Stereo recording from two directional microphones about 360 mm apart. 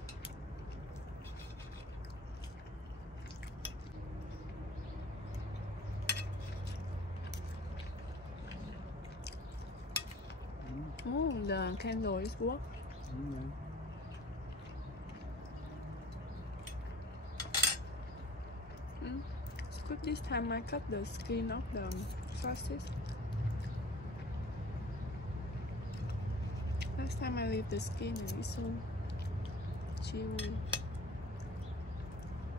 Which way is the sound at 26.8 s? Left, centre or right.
Left.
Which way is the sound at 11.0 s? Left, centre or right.
Left.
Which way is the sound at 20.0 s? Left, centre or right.
Left.